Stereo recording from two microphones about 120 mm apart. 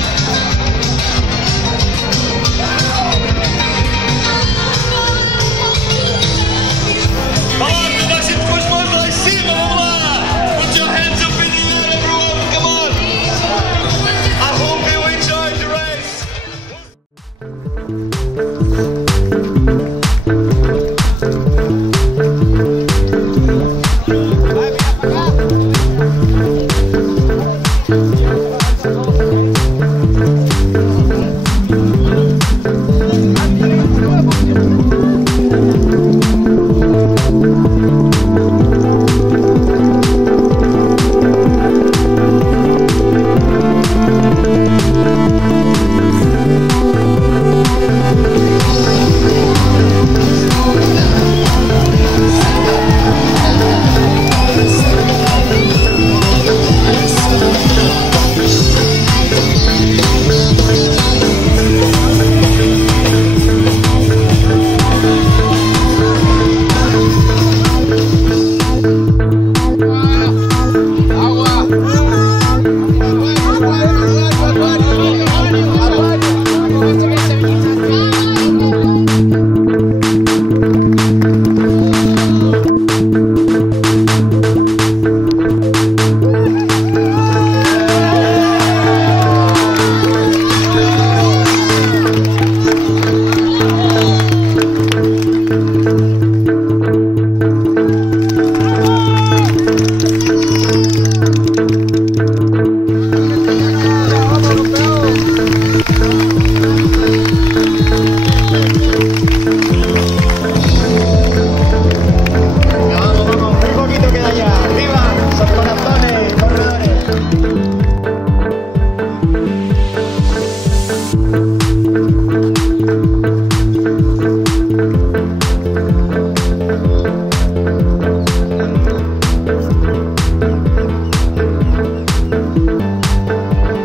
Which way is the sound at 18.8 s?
Centre (ahead or behind).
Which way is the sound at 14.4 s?
30° left (ahead or behind).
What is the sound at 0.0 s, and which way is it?
Music, 40° left (ahead or behind).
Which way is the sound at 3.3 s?
25° left (ahead or behind).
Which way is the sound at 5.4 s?
35° left (ahead or behind).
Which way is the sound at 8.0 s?
10° right (ahead or behind).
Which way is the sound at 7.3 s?
15° left (ahead or behind).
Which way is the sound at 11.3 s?
20° left (ahead or behind).